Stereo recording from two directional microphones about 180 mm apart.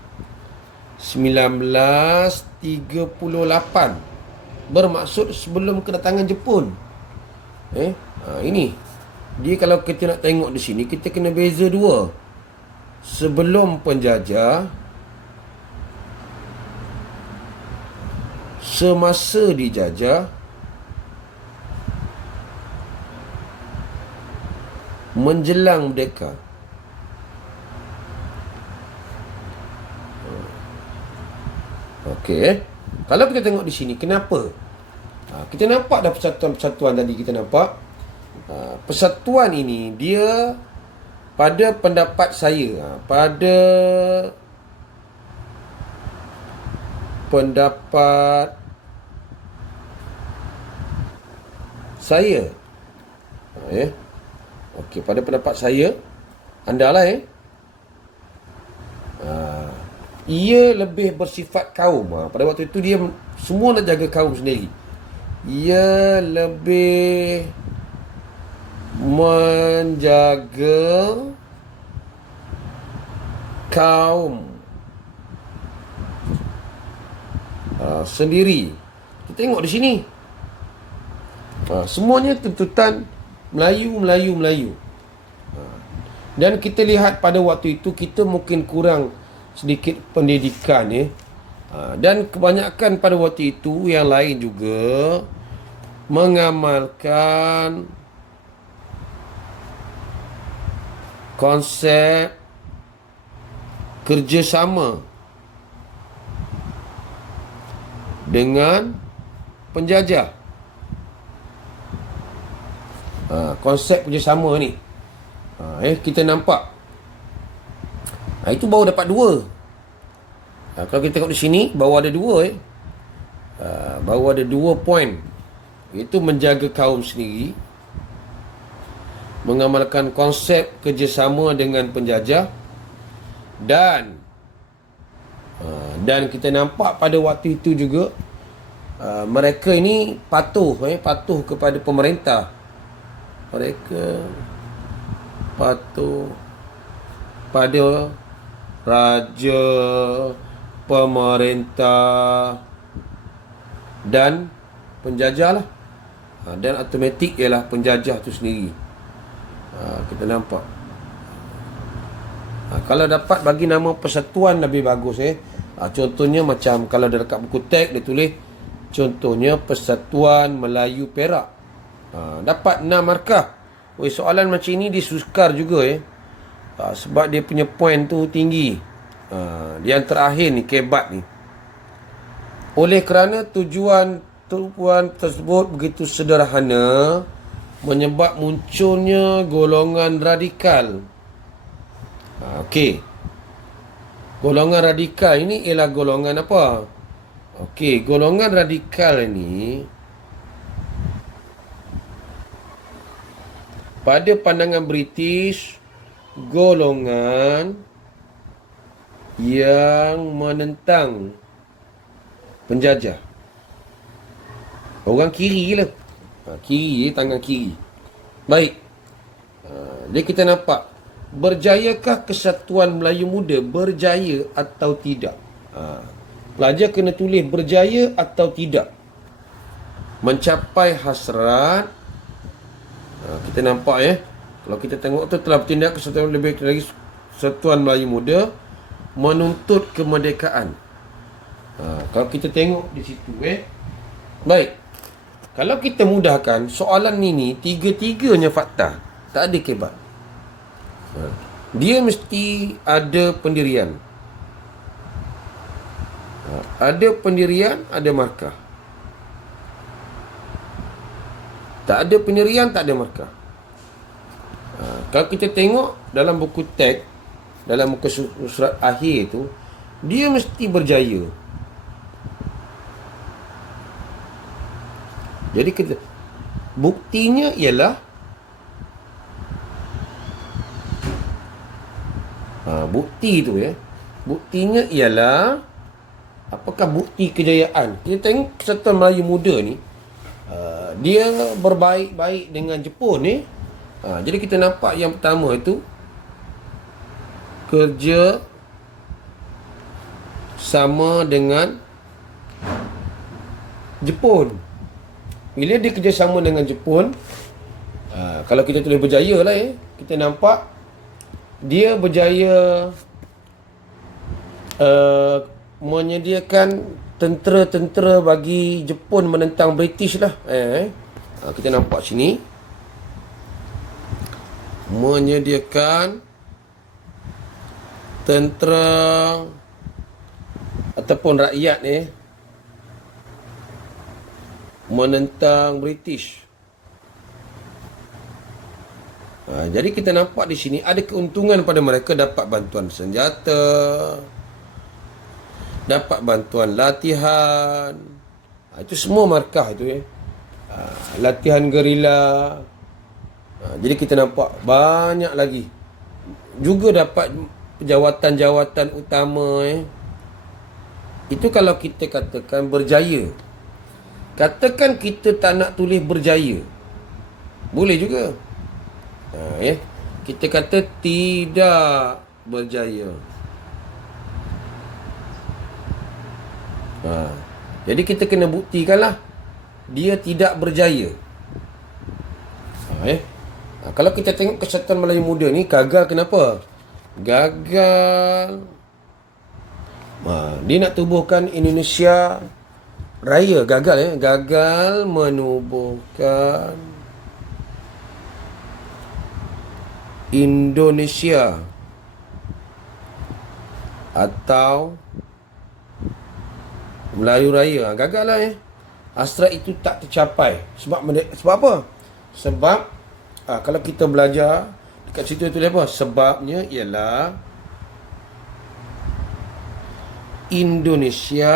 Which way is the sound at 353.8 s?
20° right (ahead or behind).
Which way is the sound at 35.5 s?
35° right (ahead or behind).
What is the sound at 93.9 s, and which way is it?
Speech, 45° right (ahead or behind).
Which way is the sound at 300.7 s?
50° right (ahead or behind).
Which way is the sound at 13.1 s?
45° right (ahead or behind).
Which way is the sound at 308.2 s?
35° right (ahead or behind).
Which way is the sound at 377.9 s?
30° right (ahead or behind).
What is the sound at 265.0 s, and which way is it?
Speech, 40° right (ahead or behind).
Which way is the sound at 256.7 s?
45° right (ahead or behind).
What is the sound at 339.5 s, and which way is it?
Speech, 40° right (ahead or behind).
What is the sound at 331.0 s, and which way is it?
Speech, 40° right (ahead or behind).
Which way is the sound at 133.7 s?
40° right (ahead or behind).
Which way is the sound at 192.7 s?
40° right (ahead or behind).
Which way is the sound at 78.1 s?
45° right (ahead or behind).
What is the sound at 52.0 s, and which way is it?
A man's voice, 45° right (ahead or behind).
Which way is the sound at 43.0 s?
45° right (ahead or behind).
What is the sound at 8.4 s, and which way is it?
Speech, 30° right (ahead or behind).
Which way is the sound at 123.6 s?
35° right (ahead or behind).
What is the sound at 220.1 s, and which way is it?
A man's voice, 30° right (ahead or behind).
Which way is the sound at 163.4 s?
10° right (ahead or behind).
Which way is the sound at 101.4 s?
40° right (ahead or behind).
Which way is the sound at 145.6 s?
45° right (ahead or behind).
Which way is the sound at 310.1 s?
40° right (ahead or behind).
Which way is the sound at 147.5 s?
45° right (ahead or behind).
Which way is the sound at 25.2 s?
40° right (ahead or behind).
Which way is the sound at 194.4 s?
40° right (ahead or behind).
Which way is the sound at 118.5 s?
25° right (ahead or behind).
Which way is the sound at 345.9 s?
40° right (ahead or behind).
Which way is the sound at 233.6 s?
40° right (ahead or behind).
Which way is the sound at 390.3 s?
35° right (ahead or behind).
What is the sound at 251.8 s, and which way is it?
Speech, 35° right (ahead or behind).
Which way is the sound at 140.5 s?
25° right (ahead or behind).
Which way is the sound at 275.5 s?
45° right (ahead or behind).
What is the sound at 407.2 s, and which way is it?
Speech, 40° right (ahead or behind).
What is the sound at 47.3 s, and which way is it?
Speech, 45° right (ahead or behind).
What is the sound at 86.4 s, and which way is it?
Speech, 30° right (ahead or behind).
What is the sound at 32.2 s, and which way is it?
Speech, 25° right (ahead or behind).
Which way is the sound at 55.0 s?
35° right (ahead or behind).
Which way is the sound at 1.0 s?
40° right (ahead or behind).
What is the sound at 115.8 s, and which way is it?
Speech, 25° right (ahead or behind).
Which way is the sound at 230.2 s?
40° right (ahead or behind).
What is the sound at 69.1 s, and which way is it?
Speech, 40° right (ahead or behind).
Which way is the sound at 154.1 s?
40° right (ahead or behind).